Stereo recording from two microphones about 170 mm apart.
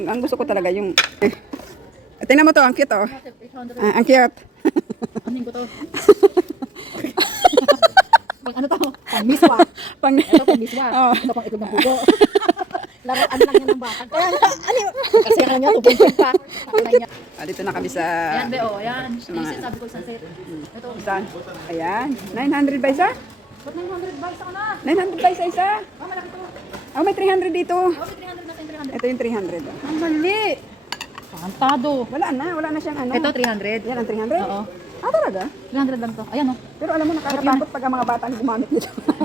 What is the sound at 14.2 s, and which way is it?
A woman's voice, 20° right (ahead or behind).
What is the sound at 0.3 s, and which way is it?
Speech, 40° right (ahead or behind).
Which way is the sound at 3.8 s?
40° right (ahead or behind).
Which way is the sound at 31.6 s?
25° right (ahead or behind).